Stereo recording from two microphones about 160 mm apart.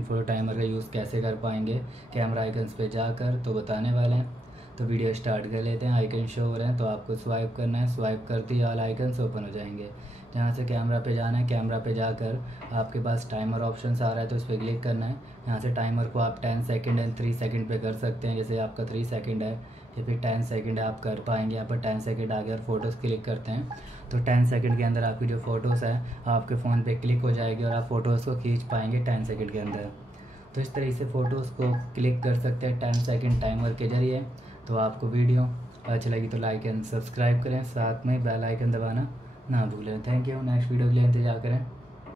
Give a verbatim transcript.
Photo timer का use कैसे कर पाएंगे, कैमरा आइकन्स पे जाकर तो बताने वाले हैं। तो वीडियो स्टार्ट कर लेते हैं। आइकन शो हो रहे हैं तो आपको स्वाइप करना है, स्वाइप करते ही ऑल आइकन्स ओपन हो जाएंगे। यहाँ से कैमरा पे जाना है, कैमरा पे जाकर आपके पास टाइमर ऑप्शंस आ रहा है तो उस पर क्लिक करना है। यहाँ से टाइमर को आप ten second and three second पे कर सकते हैं। जैसे आपका थ्री सेकंड है या फिर टेन सेकंड है, आप कर पाएंगे। यहाँ पर टेन सेकंड आगे और फोटोज़ क्लिक करते हैं तो टेन सेकंड के अंदर आपकी जो फ़ोटोज़ है आपके फ़ोन पे क्लिक हो जाएगी और आप फ़ोटोज़ को खींच पाएंगे टेन सेकंड के अंदर। तो इस तरीके से फ़ोटोज़ को क्लिक कर सकते हैं टेन सेकंड टाइमर के ज़रिए। तो आपको वीडियो अच्छी लगी तो लाइक एंड सब्सक्राइब करें, साथ में बेल आइकन दबाना ना भूलें। Thank you. नेक्स्ट वीडियो के लिए इंतजार करें।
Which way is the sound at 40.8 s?
35° right (ahead or behind).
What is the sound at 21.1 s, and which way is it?
Speech, 45° right (ahead or behind).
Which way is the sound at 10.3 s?
45° right (ahead or behind).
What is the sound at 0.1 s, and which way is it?
Speech, 60° right (ahead or behind).